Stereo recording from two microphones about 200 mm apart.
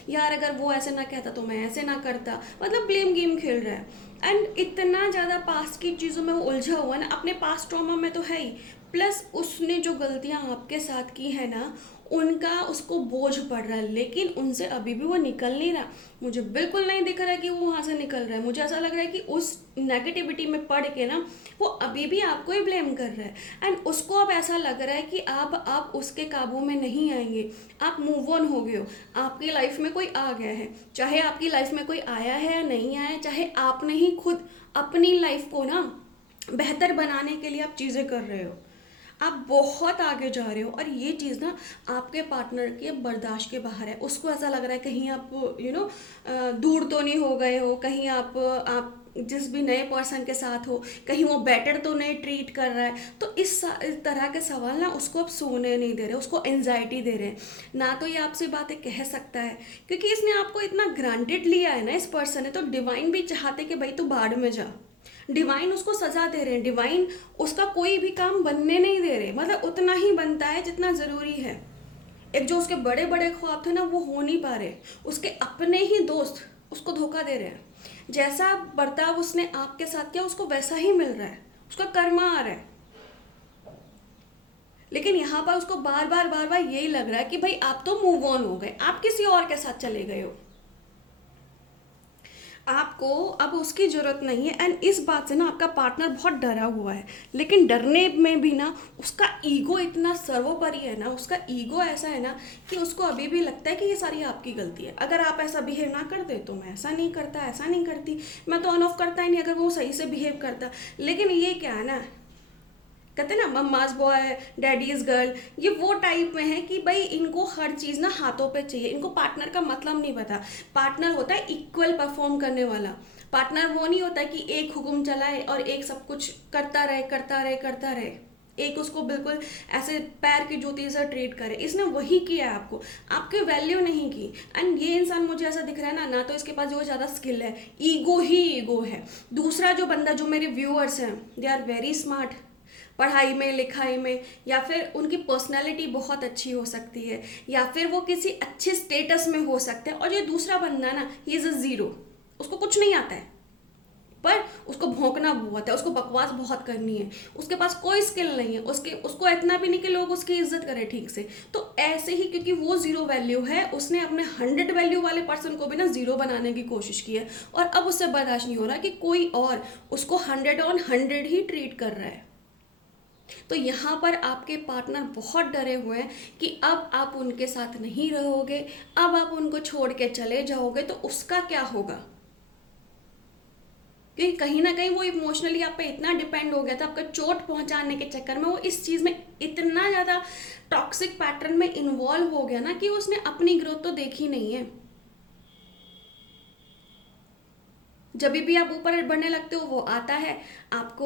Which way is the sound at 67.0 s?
45° left (ahead or behind).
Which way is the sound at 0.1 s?
45° left (ahead or behind).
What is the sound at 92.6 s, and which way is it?
A woman's voice, 50° left (ahead or behind).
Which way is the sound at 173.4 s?
50° left (ahead or behind).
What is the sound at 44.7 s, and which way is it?
A woman's voice, 50° left (ahead or behind).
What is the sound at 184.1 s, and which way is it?
A woman's voice, 50° left (ahead or behind).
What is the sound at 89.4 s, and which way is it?
A woman's voice, 45° left (ahead or behind).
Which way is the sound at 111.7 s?
50° left (ahead or behind).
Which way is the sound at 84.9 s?
45° left (ahead or behind).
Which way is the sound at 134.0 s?
50° left (ahead or behind).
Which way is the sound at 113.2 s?
50° left (ahead or behind).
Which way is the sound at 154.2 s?
50° left (ahead or behind).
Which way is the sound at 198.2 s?
50° left (ahead or behind).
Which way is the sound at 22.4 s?
45° left (ahead or behind).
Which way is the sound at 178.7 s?
45° left (ahead or behind).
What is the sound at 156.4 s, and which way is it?
A woman's voice, 50° left (ahead or behind).